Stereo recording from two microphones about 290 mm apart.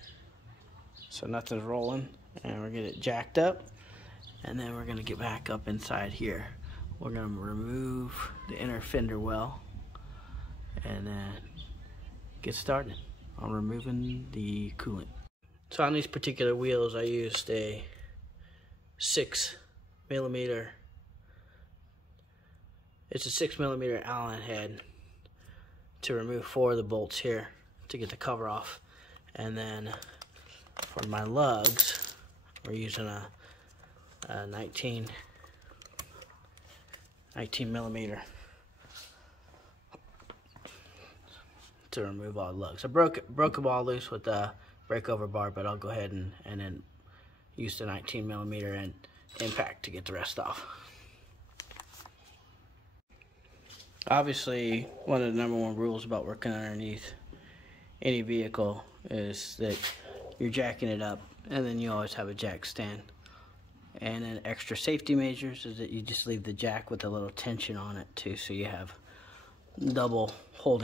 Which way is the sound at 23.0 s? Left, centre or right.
Centre.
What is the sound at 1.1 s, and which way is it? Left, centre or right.
Speech, centre.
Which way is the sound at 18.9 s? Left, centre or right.
Centre.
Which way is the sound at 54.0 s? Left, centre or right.
Centre.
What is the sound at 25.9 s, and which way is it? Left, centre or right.
Speech, centre.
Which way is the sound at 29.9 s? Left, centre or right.
Centre.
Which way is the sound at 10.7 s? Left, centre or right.
Centre.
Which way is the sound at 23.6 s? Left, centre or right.
Centre.